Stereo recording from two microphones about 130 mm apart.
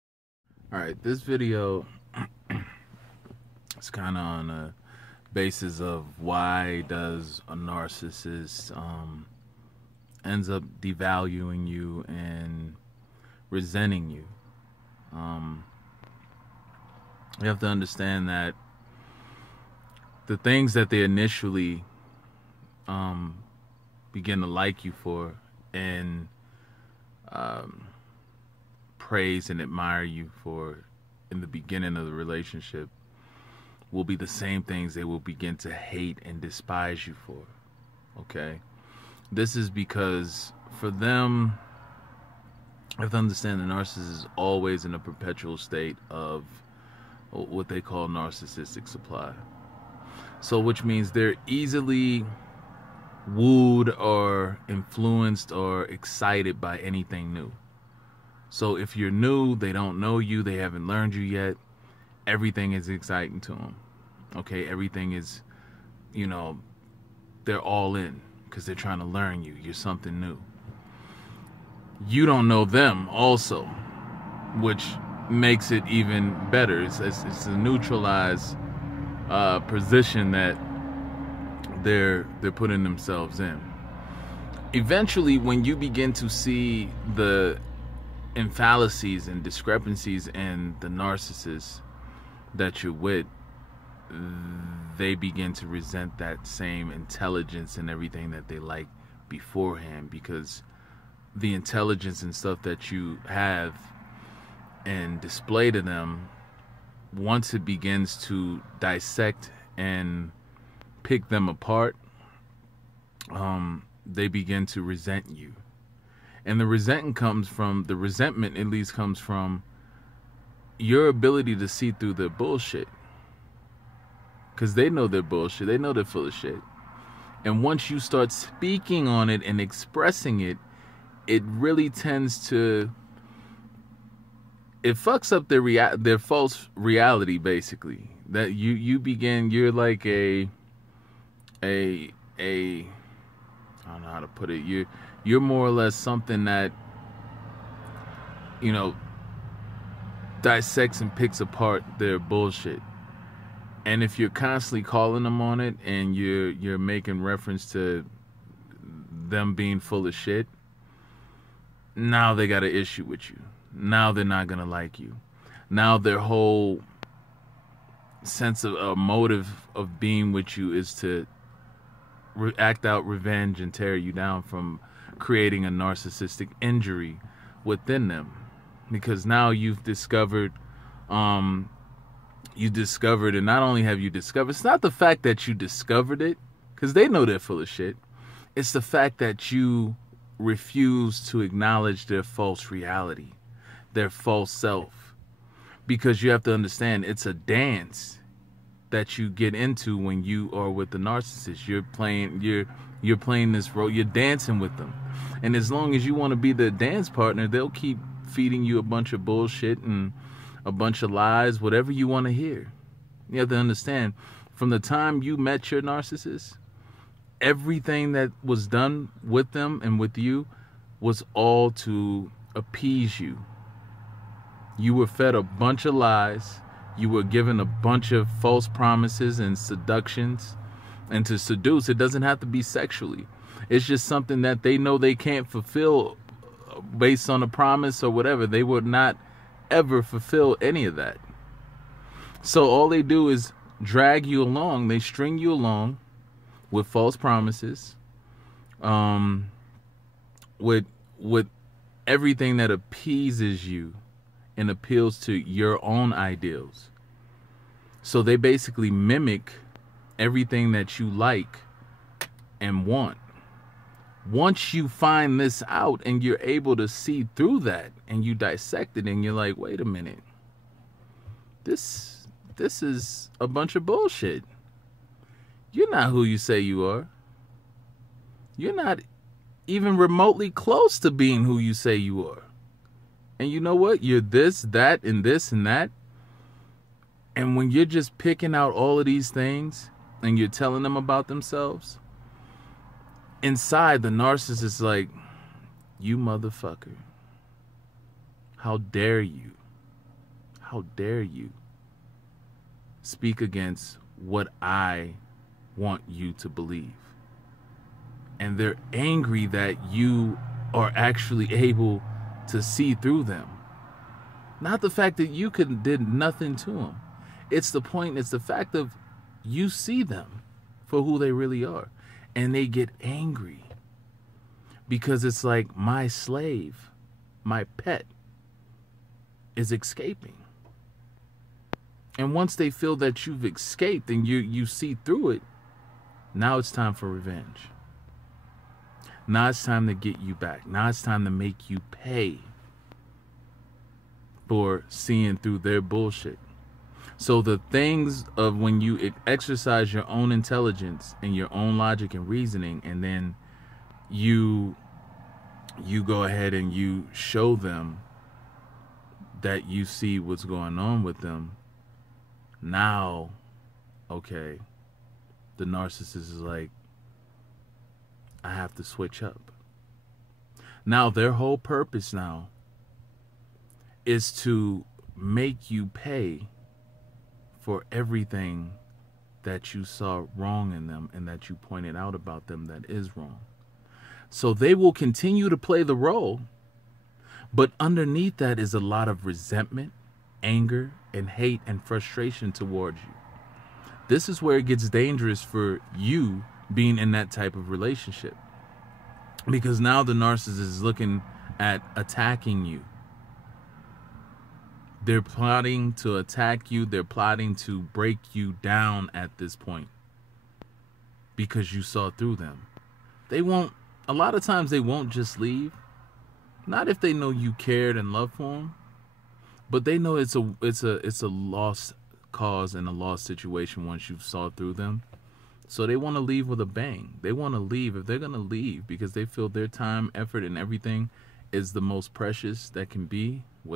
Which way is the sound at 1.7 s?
10° right (ahead or behind).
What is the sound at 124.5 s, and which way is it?
Speech, 5° right (ahead or behind).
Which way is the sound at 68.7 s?
Centre (ahead or behind).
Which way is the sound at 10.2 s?
5° right (ahead or behind).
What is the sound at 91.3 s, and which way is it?
Speech, 5° right (ahead or behind).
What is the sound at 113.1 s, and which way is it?
Speech, 5° right (ahead or behind).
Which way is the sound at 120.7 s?
5° right (ahead or behind).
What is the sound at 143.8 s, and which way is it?
Speech, 5° right (ahead or behind).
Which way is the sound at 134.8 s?
5° right (ahead or behind).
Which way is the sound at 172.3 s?
Centre (ahead or behind).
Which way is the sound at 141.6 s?
5° right (ahead or behind).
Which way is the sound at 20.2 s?
5° right (ahead or behind).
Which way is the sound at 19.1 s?
15° right (ahead or behind).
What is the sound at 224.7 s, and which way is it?
Speech, 5° right (ahead or behind).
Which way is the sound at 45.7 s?
5° right (ahead or behind).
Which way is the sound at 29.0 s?
Centre (ahead or behind).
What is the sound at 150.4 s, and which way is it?
Speech, 5° right (ahead or behind).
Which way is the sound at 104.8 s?
Centre (ahead or behind).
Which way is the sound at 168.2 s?
5° right (ahead or behind).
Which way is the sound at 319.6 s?
5° right (ahead or behind).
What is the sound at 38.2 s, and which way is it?
Speech, centre (ahead or behind).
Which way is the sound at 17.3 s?
5° right (ahead or behind).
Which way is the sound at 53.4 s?
5° right (ahead or behind).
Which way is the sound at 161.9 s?
5° right (ahead or behind).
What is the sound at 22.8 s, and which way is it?
Speech, 5° right (ahead or behind).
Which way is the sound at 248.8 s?
10° right (ahead or behind).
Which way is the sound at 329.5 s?
5° right (ahead or behind).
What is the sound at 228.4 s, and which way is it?
Speech, 5° right (ahead or behind).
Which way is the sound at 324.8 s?
5° right (ahead or behind).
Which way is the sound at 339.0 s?
5° right (ahead or behind).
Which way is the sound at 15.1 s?
10° right (ahead or behind).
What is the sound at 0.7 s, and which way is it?
Speech, centre (ahead or behind).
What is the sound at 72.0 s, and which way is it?
Speech, centre (ahead or behind).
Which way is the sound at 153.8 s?
5° right (ahead or behind).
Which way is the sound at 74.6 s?
5° right (ahead or behind).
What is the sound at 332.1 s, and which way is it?
Speech, 5° right (ahead or behind).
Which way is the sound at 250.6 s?
Centre (ahead or behind).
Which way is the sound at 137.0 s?
Centre (ahead or behind).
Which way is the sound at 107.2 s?
5° right (ahead or behind).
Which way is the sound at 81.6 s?
Centre (ahead or behind).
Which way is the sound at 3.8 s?
5° right (ahead or behind).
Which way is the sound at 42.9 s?
5° right (ahead or behind).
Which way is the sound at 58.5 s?
Centre (ahead or behind).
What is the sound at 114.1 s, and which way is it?
Speech, centre (ahead or behind).